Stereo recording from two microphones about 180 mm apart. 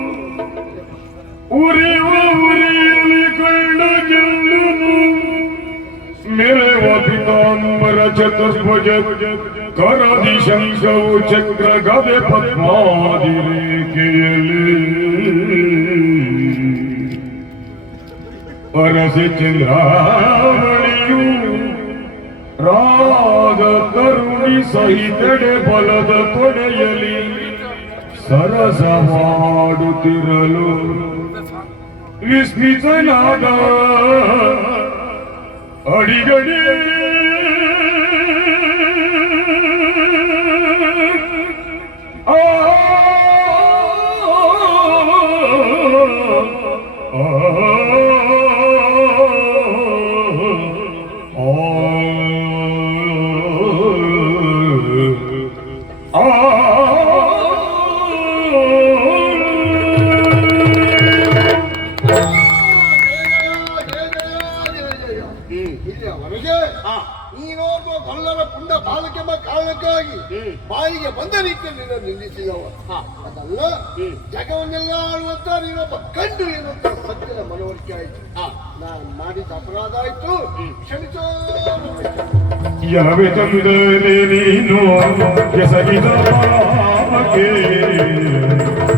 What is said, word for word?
ಉರಿವ ಉರಿಯಲಿ ಕಂಡ ಜಲ್ಲು ಮೆರೆವ ಪಿತಾಂಬರ ಚತುರ್ಭುಜ ಕರದಿ ಶಂಖವು ಚಕ್ರ ಗದೆ ಪದ್ಮಾದಿ ರೇಖೆಯಲ್ಲಿ ಅರಸಿ ಚಂದ್ರಾವಳಿಯು ರಾಗ ಕರುಣಿ ಸಹಿತಡೆ ಬಲದ ತೊಡೆಯಲಿ ಸರಸವಾಡುತ್ತಿರಲು ವಿಸ್ಮಿತನಾದ ಅಡಿಗಡಿ ಆ ನೀನೋರ್ವ ಬಲ್ಲರ ಪುಂಡ ಬಾಲಕೆಂಬ ಕಾರಣಕ್ಕಾಗಿ ಬಾಯಿಗೆ ಬಂದ ರೀತಿಯಲ್ಲಿ ನಿಲ್ಲಿಸಿದವ ಅದಲ್ಲ ಜಗವನ್ನೆಲ್ಲ ಆಳುವಂತ ನೀನೊಬ್ಬ ಕಂಡು ಎನ್ನುವಂತ ಸತ್ಯದ ಮನವರಿಕೆ ಆಯಿತು. ನಾನು ಮಾಡಿದ ಅಪರಾಧ ಆಯ್ತು, ಕ್ಷಮಿಸೋ. ಯಾವೇ ತಂದೆ ನೀನು ಎಸಗಿದ ಪಾಪಕ್ಕೆ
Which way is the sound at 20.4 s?
45° right (ahead or behind).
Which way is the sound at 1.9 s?
45° right (ahead or behind).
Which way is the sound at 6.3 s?
45° right (ahead or behind).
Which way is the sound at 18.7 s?
45° right (ahead or behind).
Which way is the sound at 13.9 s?
45° right (ahead or behind).